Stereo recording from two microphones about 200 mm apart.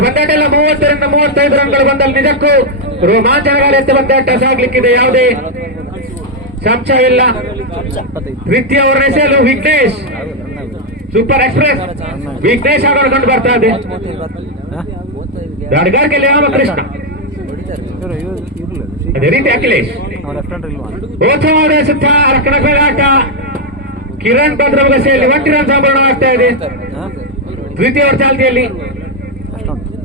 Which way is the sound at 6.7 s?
55° right (ahead or behind).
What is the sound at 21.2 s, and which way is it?
A man's voice, 55° right (ahead or behind).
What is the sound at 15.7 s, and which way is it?
A man's voice, 55° right (ahead or behind).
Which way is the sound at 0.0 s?
55° right (ahead or behind).